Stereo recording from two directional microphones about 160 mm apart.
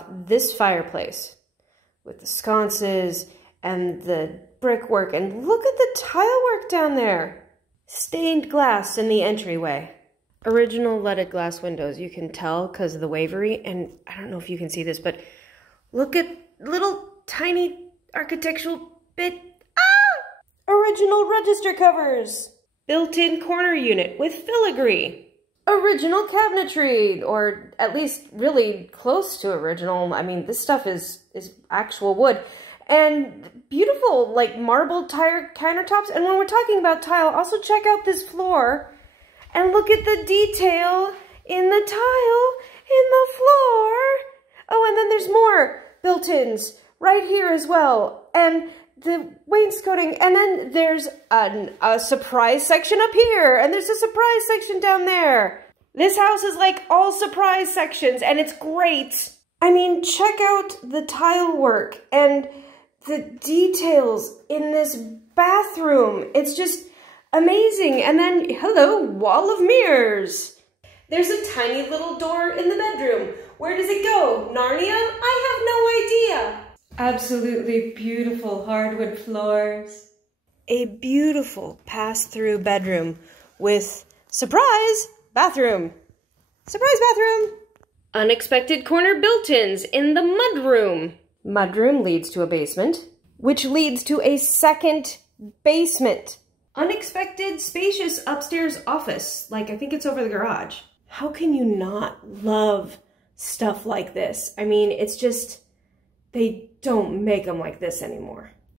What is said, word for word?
this fireplace with the sconces and the brickwork, and look at the tile work down there. Stained glass in the entryway. Original leaded glass windows, you can tell because of the wavery, and I don't know if you can see this, but look at little tiny architectural bit. Ah! Original register covers. Built-in corner unit with filigree. Original cabinetry, or at least really close to original. I mean, this stuff is, is actual wood. And beautiful, like, marble tile countertops. And when we're talking about tile, also check out this floor. And look at the detail in the tile, in the floor. Oh, and then there's more built-ins right here as well. And the wainscoting, and then there's an, a surprise section up here, and there's a surprise section down there. This house is like all surprise sections, and it's great. I mean, check out the tile work and the details in this bathroom. It's just amazing. And then, hello, wall of mirrors. There's a tiny little door in the bedroom. Where does it go? Narnia? I have no idea. Absolutely beautiful hardwood floors. A beautiful pass-through bedroom with surprise bathroom. Surprise bathroom. Unexpected corner built-ins in the mudroom. Mudroom leads to a basement, which leads to a second basement. Unexpected spacious upstairs office. Like, I think it's over the garage. How can you not love stuff like this? I mean, it's just, they don't make them like this anymore.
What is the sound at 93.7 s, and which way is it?
A woman's voice, 10° left (ahead or behind).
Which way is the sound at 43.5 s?
15° left (ahead or behind).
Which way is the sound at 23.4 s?
20° left (ahead or behind).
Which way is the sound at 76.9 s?
Centre (ahead or behind).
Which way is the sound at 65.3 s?
20° left (ahead or behind).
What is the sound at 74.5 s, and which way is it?
A woman's voice, 10° left (ahead or behind).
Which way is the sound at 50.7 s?
25° left (ahead or behind).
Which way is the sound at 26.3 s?
25° left (ahead or behind).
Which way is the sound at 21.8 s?
50° left (ahead or behind).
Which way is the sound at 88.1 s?
15° left (ahead or behind).